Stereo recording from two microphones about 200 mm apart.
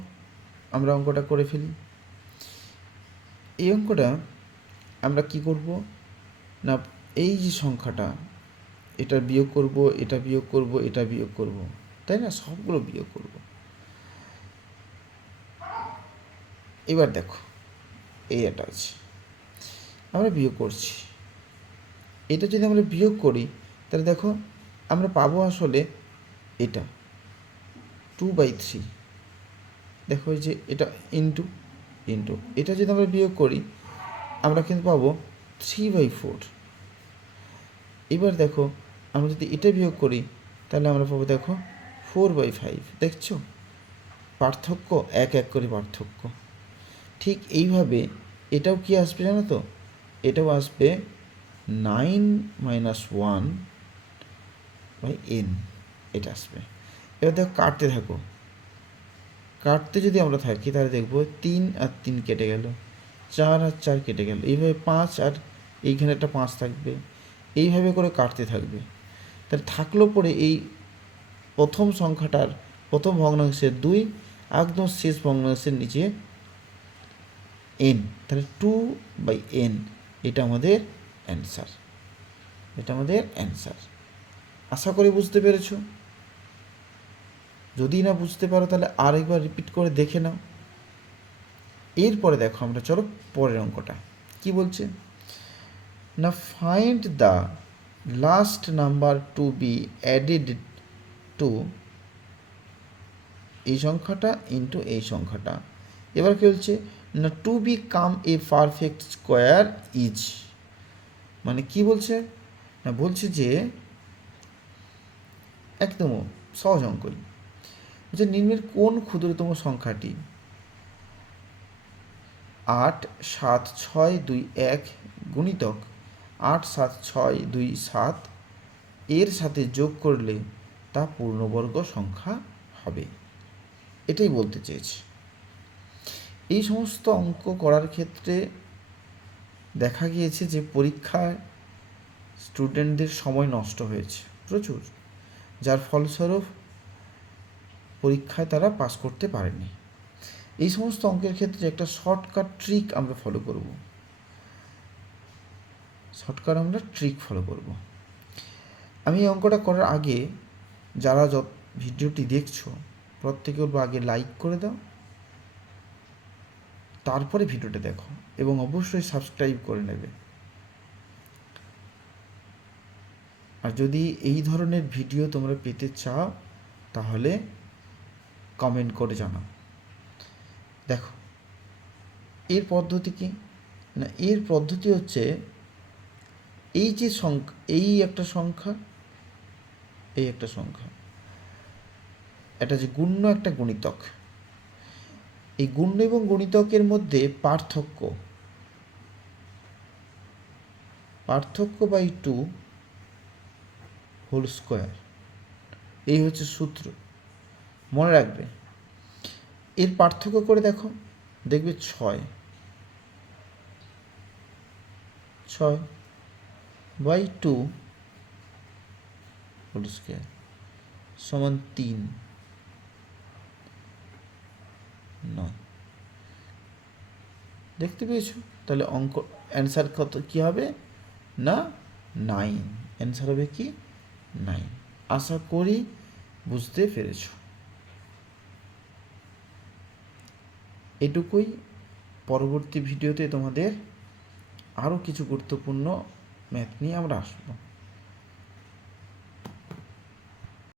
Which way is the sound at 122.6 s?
30° right (ahead or behind).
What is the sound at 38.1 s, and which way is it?
Speech, 30° right (ahead or behind).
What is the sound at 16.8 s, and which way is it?
Speech, 30° right (ahead or behind).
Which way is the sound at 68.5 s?
30° right (ahead or behind).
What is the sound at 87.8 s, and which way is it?
Speech, 30° right (ahead or behind).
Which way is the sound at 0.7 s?
30° right (ahead or behind).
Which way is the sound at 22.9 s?
30° right (ahead or behind).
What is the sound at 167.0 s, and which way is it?
Speech, 30° right (ahead or behind).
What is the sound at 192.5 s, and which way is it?
Speech, 30° right (ahead or behind).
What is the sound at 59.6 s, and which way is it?
A man's voice, 35° right (ahead or behind).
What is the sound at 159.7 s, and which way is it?
Speech, 30° right (ahead or behind).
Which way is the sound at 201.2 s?
30° right (ahead or behind).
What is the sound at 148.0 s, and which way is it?
Speech, 30° right (ahead or behind).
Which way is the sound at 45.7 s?
30° right (ahead or behind).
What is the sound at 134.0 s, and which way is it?
Speech, 30° right (ahead or behind).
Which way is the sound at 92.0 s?
30° right (ahead or behind).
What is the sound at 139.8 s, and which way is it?
Speech, 30° right (ahead or behind).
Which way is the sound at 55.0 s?
30° right (ahead or behind).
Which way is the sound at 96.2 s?
30° right (ahead or behind).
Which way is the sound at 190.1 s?
30° right (ahead or behind).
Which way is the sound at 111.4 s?
30° right (ahead or behind).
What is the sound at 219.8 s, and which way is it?
Speech, 25° right (ahead or behind).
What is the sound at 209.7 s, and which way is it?
Speech, 30° right (ahead or behind).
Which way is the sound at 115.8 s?
30° right (ahead or behind).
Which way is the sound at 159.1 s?
25° right (ahead or behind).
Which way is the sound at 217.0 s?
30° right (ahead or behind).